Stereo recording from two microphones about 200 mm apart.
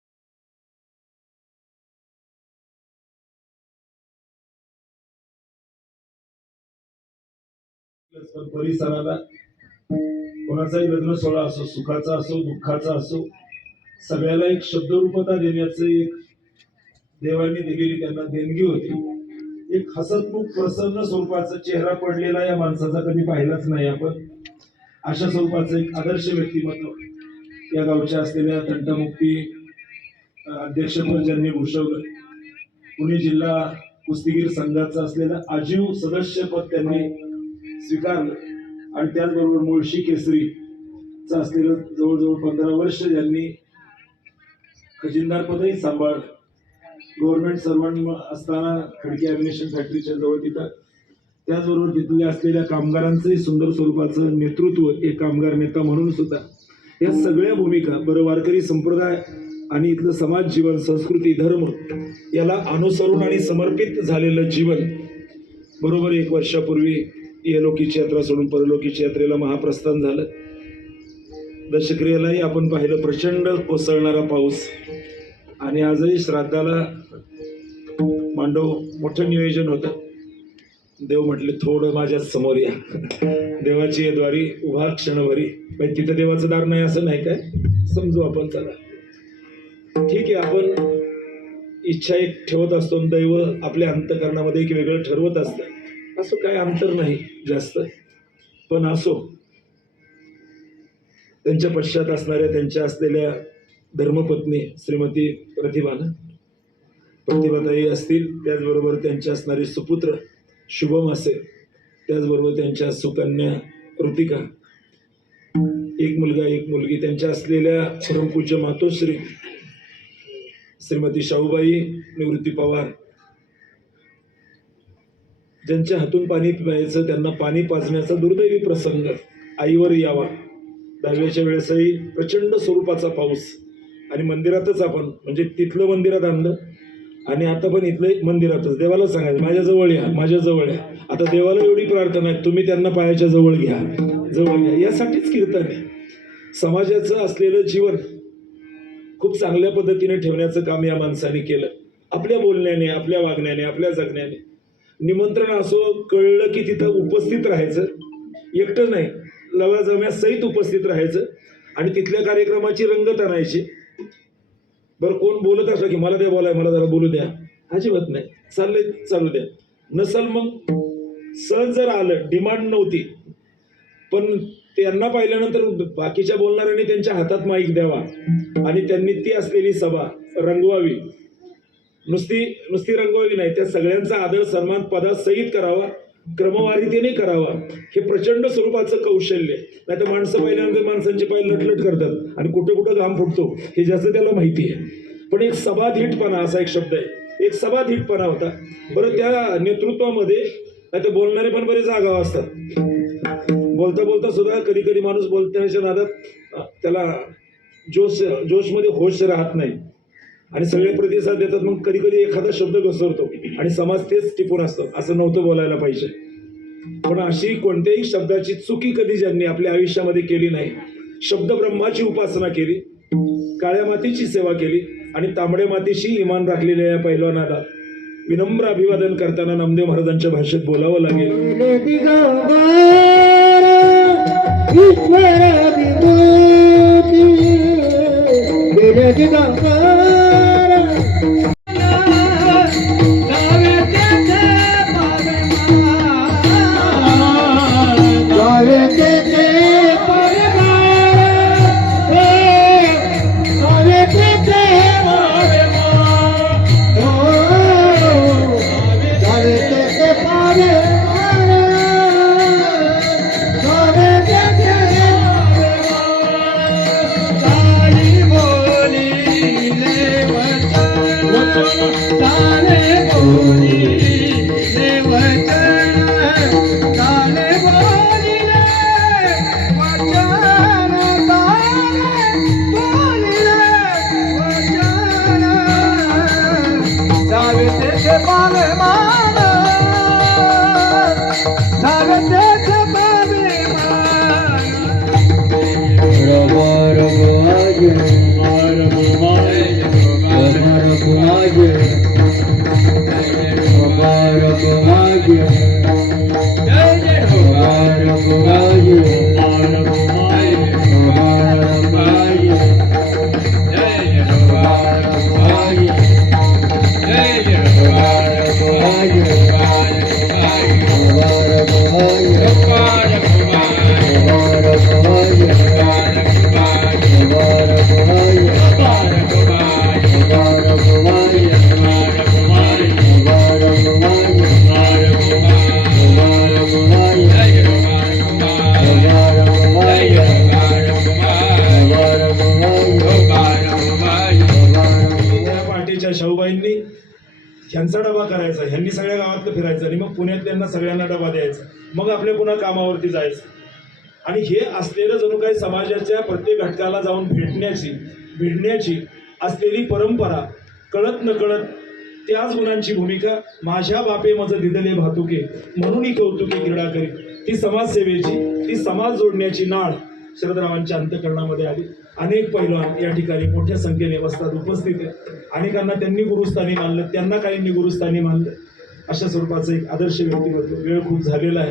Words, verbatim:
परिसराला कोणाचाही लग्न सोहळा असो, सुखाचा असो दुःखाचा असो, सगळ्याला एक शब्दरूपता देण्याचं एक देवांनी दिलेली त्यांना देणगी होती। एक हसतमुख प्रसन्न स्वरूपाचा चेहरा पडलेला या माणसाचा कधी पाहिलाच नाही आपण। अशा स्वरूपाचं एक आदर्श व्यक्तिमत्व या गावच्या असलेल्या तंटमुक्ती अध्यक्षपद ज्यांनी भूषवलं, पुणे जिल्हा कुस्तीगीर संघाचा असलेला आजीव सदस्यपद त्यांनी स्वीकारलं आणि त्याचबरोबर मुळशी केसरीचं असलेलं जवळजवळ पंधरा वर्ष ज्यांनी खजिनदारपदही सांभाळलं। गव्हर्नमेंट सर्वंट असताना खडकी ॲम्युनिशन फॅक्टरीच्या जवळ तिथं, त्याचबरोबर तिथल्या असलेल्या कामगारांचंही सुंदर स्वरूपाचं नेतृत्व एक कामगार नेता म्हणून सुद्धा या सगळ्या भूमिका बरं वारकरी संप्रदाय आणि इथलं समाज जीवन, संस्कृती, धर्म याला अनुसरून आणि समर्पित झालेलं जीवन। बरोबर एक वर्षापूर्वी इहलोकीची यात्रा सोडून परलोकीच्या यात्रेला महाप्रस्थान झालं। दशक्रियेलाही आपण पाहिलं प्रचंड कोसळणारा पाऊस आणि आजही श्राद्धाला मांडव मोठं नियोजन होतं। देव म्हटले थोडं माझ्या समोर या, देवाची द्वारी उभा क्षणभरी, पण तिथं देवाचं दार नाही असं नाही काय समजू आपण। चला ठीक आहे, आपण इच्छा एक ठेवत असतो, दैव आपल्या अंतःकरणामध्ये एक वेगळं ठरवत असतं। असं काय अंतर नाही जास्त, पण असो त्यांच्या पश्चात असणाऱ्या त्यांच्या असलेल्या धर्मपत्नी श्रीमती प्रतिभानं प्रतिभाताई असतील, त्याचबरोबर त्यांच्या असणारे सुपुत्र शुभम असेल, त्याचबरोबर त्यांच्या सुकन्या कृतिका, एक मुलगा एक मुलगी, त्यांच्या असलेल्या परमपूज्य मातोश्री श्रीमती शाहूबाई निवृत्ती पवार, ज्यांच्या हातून पाणी प्यायचं त्यांना पाणी पाजण्याचा दुर्दैवी प्रसंग आईवर यावा। दहाव्याच्या वेळेसही प्रचंड स्वरूपाचा पाऊस आणि मंदिरातच आपण म्हणजे तिथलं मंदिरात आणलं आणि आता पण इथलं मंदिरातच देवाला सांगायचं माझ्याजवळ या माझ्याजवळ या। आता देवाला एवढी प्रार्थना आहे, तुम्ही त्यांना पायाच्या जवळ घ्या जवळ घ्या, यासाठीच कीर्तन आहे। समाजाचं असलेलं जीवन खूप चांगल्या पद्धतीने ठेवण्याचं काम या माणसाने केलं, आपल्या बोलण्याने, आपल्या वागण्याने, आपल्या जगण्याने। निमंत्रण असो, कळलं की तिथं उपस्थित राहायचं, एकटं नाही लवाजम्यासहित उपस्थित राहायचं आणि तिथल्या कार्यक्रमाची रंगत आणायची। बरं कोण बोलत असलं की मला द्या बोलाय, मला जरा बोलू द्या, अजिबात नाही, चाललंय चालू द्या। नसल मग सहज जर आलं, डिमांड नव्हती, पण त्यांना पाहिल्यानंतर बाकीच्या बोलणाऱ्यांनी त्यांच्या हातात माईक द्यावा आणि त्यांनी ती असलेली सभा रंगवावी। नुसती नुसती रंगवावी नाही, त्या सगळ्यांचा आदर सन्मान पदासहित करावा, क्रमवारीतेने करावा। हे प्रचंड स्वरूपाचं कौशल्य। नाही तर माणसं पाहिल्यानंतर माणसांचे पाय लटलट करतात आणि कुठे कुठं घाम फुटतो हे जास्त त्याला माहिती आहे। पण एक सभाधीटपणा असा एक शब्द आहे, एक सभाधीटपणा होता। बरं त्या नेतृत्वामध्ये नाही तर बोलणारे पण बरेच आगाव असतात, बोलता बोलता सुद्धा कधी कधी माणूस बोलण्याच्या नादात त्याला जोश जोशमध्ये होश राहत नाही आणि सगळे प्रतिसाद देतात, मग कधी कधी एखादा शब्द घसरतो आणि समाज तेच टिपून असतो. असं नव्हतं बोलायला पाहिजे. पण अशी कोणत्याही शब्दाची चुकी कधी ज्यांनी आपल्या आयुष्यामध्ये केली नाही, शब्द ब्रह्माची उपासना केली, काळ्या मातीची सेवा केली आणि तांबड्या मातीशी इमान राखलेल्या या पैलवानाला विनम्र अभिवादन करताना नामदेव महाराजांच्या भाषेत बोलावं लागेल. शाहूबाईंनी ह्यांचा डबा करायचा, ह्यांनी सगळ्या गावातलं फिरायचं आणि मग पुण्यातल्यांना सगळ्यांना डबा द्यायचा, मग आपल्या पुन्हा कामावरती जायचं. आणि हे असलेलं जणू काही समाजाच्या प्रत्येक घटकाला जाऊन भेटण्याची भिडण्याची असलेली परंपरा, कळत न कळत त्याच गुणांची भूमिका माझ्या बापे मज दिदले भातुके म्हणूनही कौतुके क्रीडा करी, ती समाजसेवेची, ती समाज जोडण्याची नाळ शरदरावांच्या अंतःकरणामध्ये आली. अनेक पैलवान या ठिकाणी मोठ्या संख्येने वस्तात उपस्थित आहेत. अनेकांना त्यांनी गुरुस्थानी मानलं, त्यांना काहींनी गुरुस्थानी मानलं. अशा स्वरूपाचं एक आदर्श व्यक्तिमत्व. वेळ खूप झालेला आहे.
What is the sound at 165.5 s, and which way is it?
A man's voice, 55° right (ahead or behind).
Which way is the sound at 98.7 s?
55° right (ahead or behind).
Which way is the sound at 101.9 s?
50° right (ahead or behind).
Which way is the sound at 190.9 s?
55° right (ahead or behind).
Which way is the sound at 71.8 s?
30° right (ahead or behind).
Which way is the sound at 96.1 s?
55° right (ahead or behind).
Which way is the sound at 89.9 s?
55° right (ahead or behind).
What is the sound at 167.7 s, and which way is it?
A man's voice, 60° right (ahead or behind).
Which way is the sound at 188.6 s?
55° right (ahead or behind).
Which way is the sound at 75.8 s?
20° right (ahead or behind).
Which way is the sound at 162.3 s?
45° right (ahead or behind).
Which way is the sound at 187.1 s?
60° right (ahead or behind).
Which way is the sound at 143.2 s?
55° right (ahead or behind).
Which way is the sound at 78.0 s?
25° right (ahead or behind).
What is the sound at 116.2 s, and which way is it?
A man's voice, 60° right (ahead or behind).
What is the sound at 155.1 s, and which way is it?
A man's voice, 55° right (ahead or behind).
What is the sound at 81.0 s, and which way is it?
Speech, 35° right (ahead or behind).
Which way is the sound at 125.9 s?
60° right (ahead or behind).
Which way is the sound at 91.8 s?
55° right (ahead or behind).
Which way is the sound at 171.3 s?
50° right (ahead or behind).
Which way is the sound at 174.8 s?
45° right (ahead or behind).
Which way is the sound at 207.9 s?
60° right (ahead or behind).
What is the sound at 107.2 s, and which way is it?
A man's voice, 50° right (ahead or behind).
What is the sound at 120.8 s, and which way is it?
A man's voice, 60° right (ahead or behind).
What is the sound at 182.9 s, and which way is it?
A man's voice, 60° right (ahead or behind).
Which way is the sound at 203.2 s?
60° right (ahead or behind).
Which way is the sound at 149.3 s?
60° right (ahead or behind).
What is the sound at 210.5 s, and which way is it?
A man's voice, 60° right (ahead or behind).